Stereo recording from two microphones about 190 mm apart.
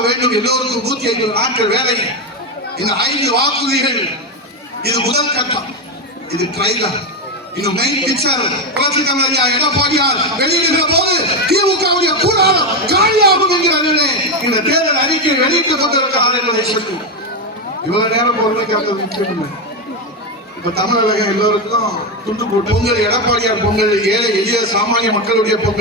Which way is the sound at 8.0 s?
55° right (ahead or behind).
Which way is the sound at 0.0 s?
60° right (ahead or behind).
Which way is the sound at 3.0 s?
60° right (ahead or behind).